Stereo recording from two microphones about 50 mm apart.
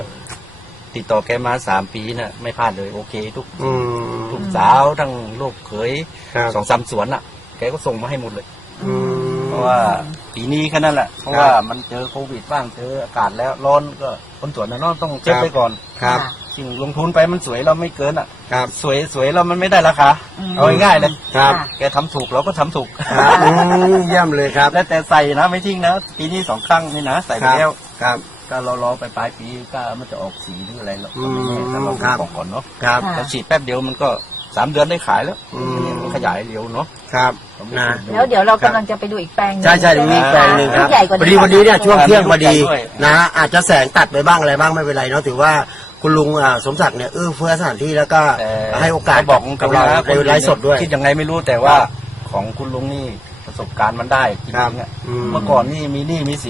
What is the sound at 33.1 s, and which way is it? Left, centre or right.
A man's voice, centre.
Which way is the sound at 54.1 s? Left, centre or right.
Centre.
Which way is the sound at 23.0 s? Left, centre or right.
Right.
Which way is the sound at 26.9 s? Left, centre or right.
Right.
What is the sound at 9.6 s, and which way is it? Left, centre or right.
A man's voice, centre.